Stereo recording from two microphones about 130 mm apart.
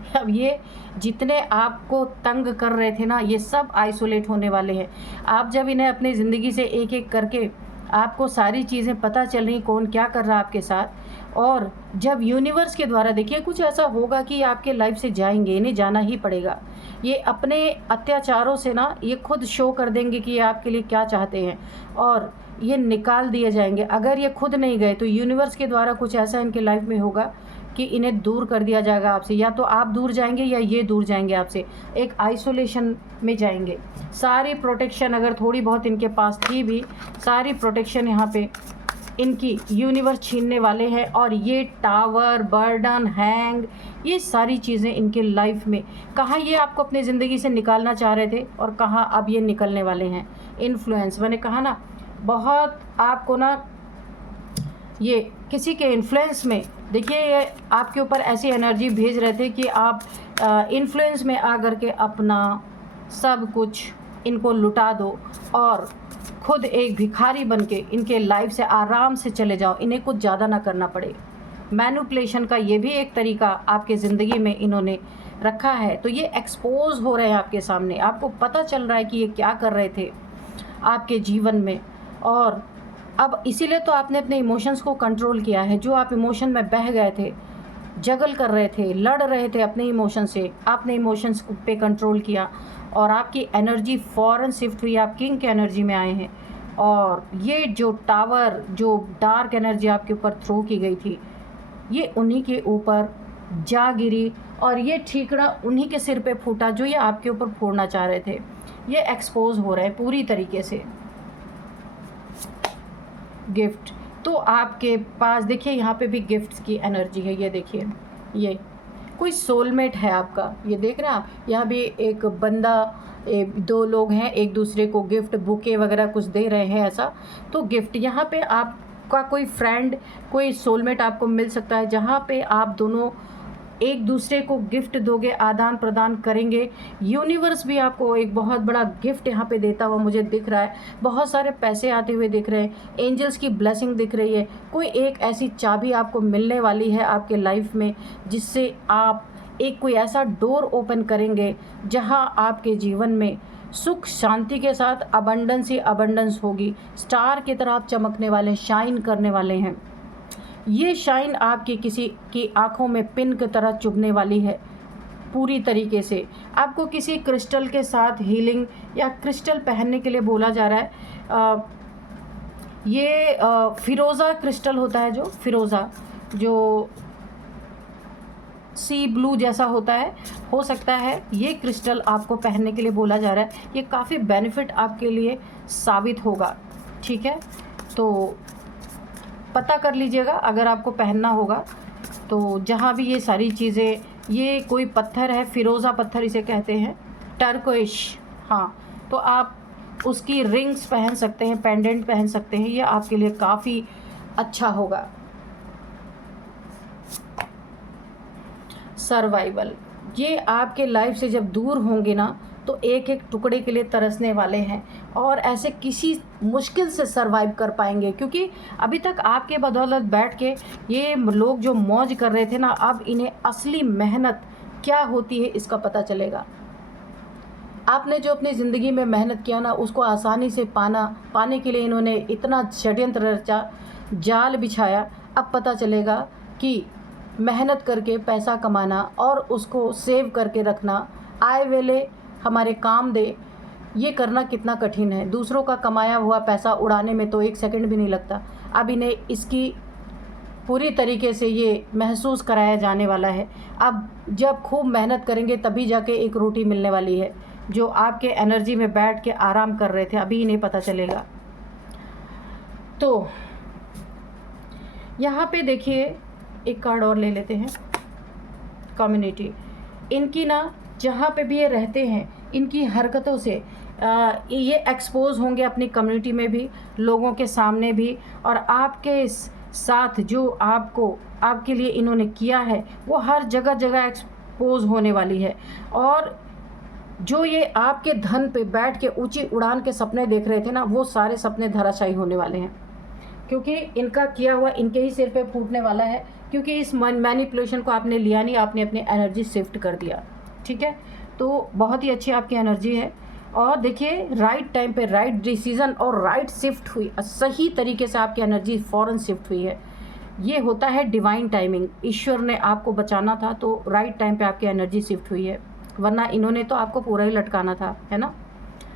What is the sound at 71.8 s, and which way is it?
A woman's voice, 60° right (ahead or behind).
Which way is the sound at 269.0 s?
65° right (ahead or behind).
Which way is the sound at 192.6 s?
70° right (ahead or behind).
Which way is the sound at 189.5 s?
65° right (ahead or behind).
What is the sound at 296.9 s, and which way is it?
A woman's voice, 40° right (ahead or behind).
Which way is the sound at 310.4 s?
50° right (ahead or behind).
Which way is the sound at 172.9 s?
70° right (ahead or behind).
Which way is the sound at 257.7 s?
70° right (ahead or behind).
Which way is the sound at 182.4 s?
70° right (ahead or behind).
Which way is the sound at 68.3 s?
60° right (ahead or behind).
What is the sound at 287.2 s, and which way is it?
A woman's voice, 60° right (ahead or behind).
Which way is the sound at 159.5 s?
45° right (ahead or behind).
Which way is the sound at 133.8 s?
60° right (ahead or behind).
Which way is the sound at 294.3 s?
50° right (ahead or behind).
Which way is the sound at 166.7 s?
65° right (ahead or behind).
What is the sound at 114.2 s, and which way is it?
A woman's voice, 55° right (ahead or behind).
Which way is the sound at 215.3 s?
45° right (ahead or behind).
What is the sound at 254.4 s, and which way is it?
A woman's voice, 40° right (ahead or behind).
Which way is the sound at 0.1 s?
55° right (ahead or behind).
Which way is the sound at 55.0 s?
55° right (ahead or behind).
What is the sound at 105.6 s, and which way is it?
A woman's voice, 60° right (ahead or behind).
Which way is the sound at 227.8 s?
40° right (ahead or behind).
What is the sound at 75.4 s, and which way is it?
A woman's voice, 45° right (ahead or behind).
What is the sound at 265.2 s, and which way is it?
A woman's voice, 55° right (ahead or behind).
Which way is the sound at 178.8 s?
40° right (ahead or behind).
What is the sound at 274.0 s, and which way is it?
A woman's voice, 45° right (ahead or behind).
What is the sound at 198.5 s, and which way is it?
A woman's voice, 60° right (ahead or behind).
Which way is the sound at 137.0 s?
50° right (ahead or behind).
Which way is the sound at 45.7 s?
60° right (ahead or behind).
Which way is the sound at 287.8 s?
30° right (ahead or behind).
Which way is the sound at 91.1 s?
60° right (ahead or behind).